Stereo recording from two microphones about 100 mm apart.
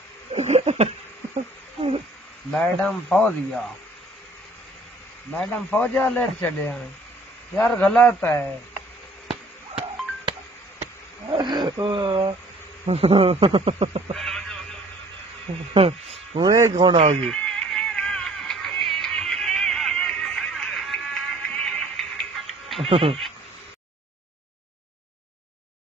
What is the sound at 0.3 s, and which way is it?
Laughter, 85° right.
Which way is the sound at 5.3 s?
10° left (ahead or behind).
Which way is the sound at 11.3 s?
50° right (ahead or behind).